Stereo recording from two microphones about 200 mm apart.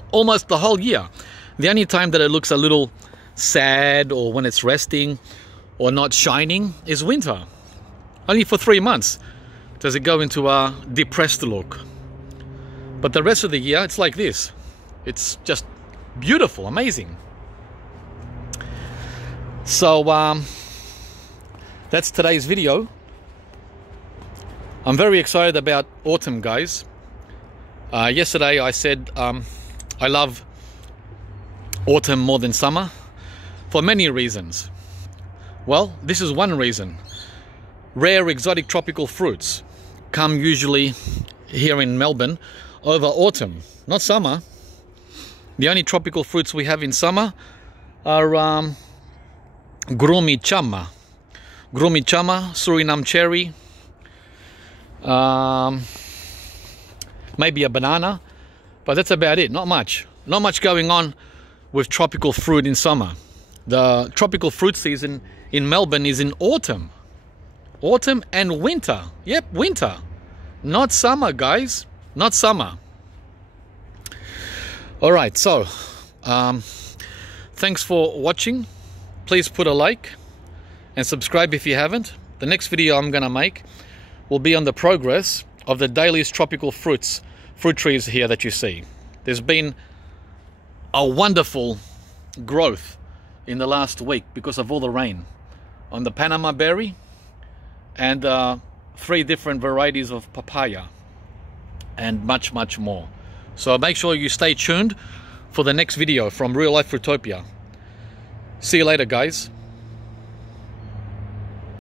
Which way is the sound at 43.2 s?
25° right (ahead or behind).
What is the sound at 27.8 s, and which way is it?
Speech, 5° right (ahead or behind).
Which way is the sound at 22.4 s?
15° right (ahead or behind).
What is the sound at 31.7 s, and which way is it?
Speech, 5° right (ahead or behind).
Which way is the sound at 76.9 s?
10° right (ahead or behind).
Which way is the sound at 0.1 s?
Centre (ahead or behind).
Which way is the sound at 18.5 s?
10° right (ahead or behind).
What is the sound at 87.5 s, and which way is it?
Speech, 5° left (ahead or behind).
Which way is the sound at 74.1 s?
10° right (ahead or behind).